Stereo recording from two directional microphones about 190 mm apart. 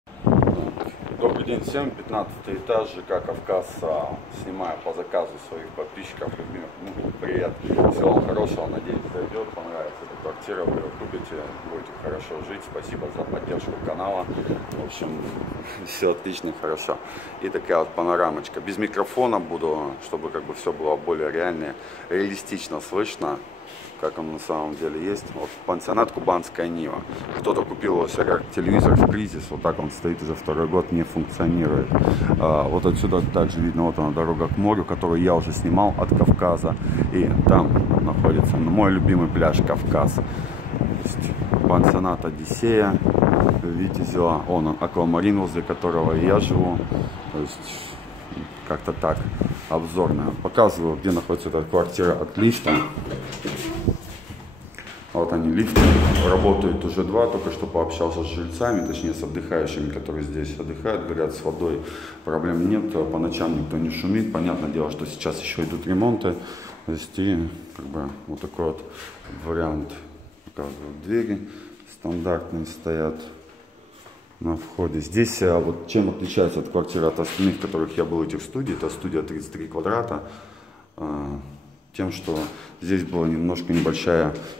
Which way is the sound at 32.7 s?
25° right (ahead or behind).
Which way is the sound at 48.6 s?
10° right (ahead or behind).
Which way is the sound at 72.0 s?
15° right (ahead or behind).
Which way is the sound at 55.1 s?
10° right (ahead or behind).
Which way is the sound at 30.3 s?
15° right (ahead or behind).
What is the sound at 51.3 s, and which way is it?
Speech, 30° right (ahead or behind).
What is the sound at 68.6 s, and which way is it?
Speech, 10° right (ahead or behind).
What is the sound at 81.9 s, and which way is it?
Speech, centre (ahead or behind).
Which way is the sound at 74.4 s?
15° right (ahead or behind).